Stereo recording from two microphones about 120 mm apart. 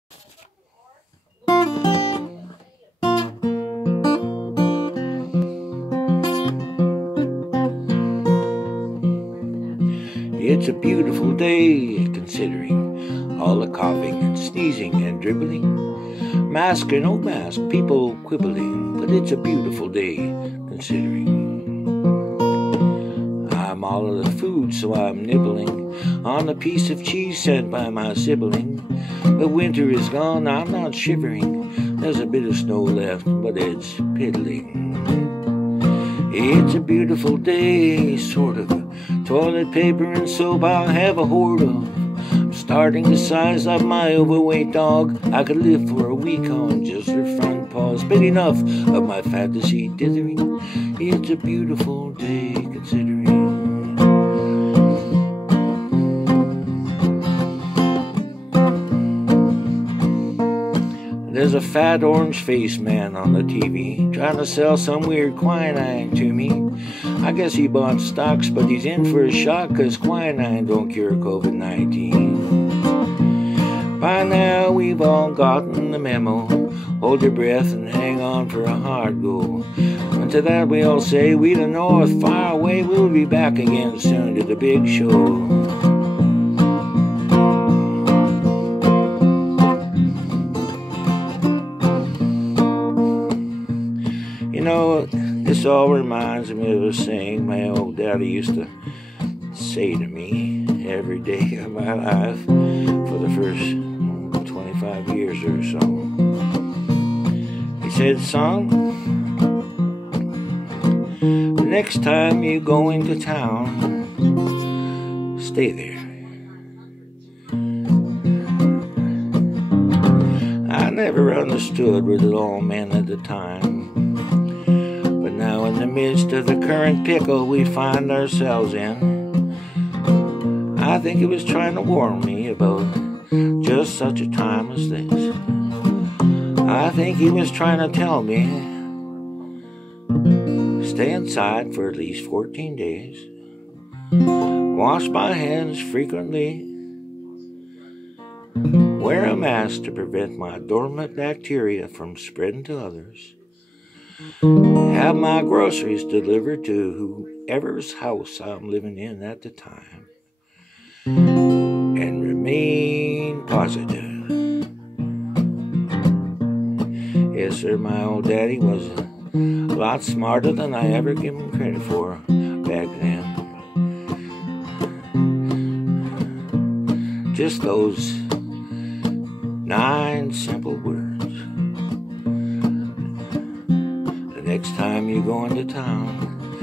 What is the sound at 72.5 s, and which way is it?
Music, 30° left (ahead or behind).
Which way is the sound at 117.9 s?
35° left (ahead or behind).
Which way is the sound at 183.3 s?
35° left (ahead or behind).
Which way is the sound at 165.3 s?
35° left (ahead or behind).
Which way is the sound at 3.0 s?
35° left (ahead or behind).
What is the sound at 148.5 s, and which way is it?
Music, 35° left (ahead or behind).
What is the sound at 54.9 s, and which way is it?
Music, 35° left (ahead or behind).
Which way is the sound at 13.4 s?
5° right (ahead or behind).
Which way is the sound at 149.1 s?
5° left (ahead or behind).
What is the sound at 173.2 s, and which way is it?
Music, 35° left (ahead or behind).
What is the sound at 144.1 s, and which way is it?
Music, 35° left (ahead or behind).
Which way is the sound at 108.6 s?
35° left (ahead or behind).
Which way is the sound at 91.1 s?
35° left (ahead or behind).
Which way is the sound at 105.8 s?
35° left (ahead or behind).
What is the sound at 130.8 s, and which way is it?
Music, 5° left (ahead or behind).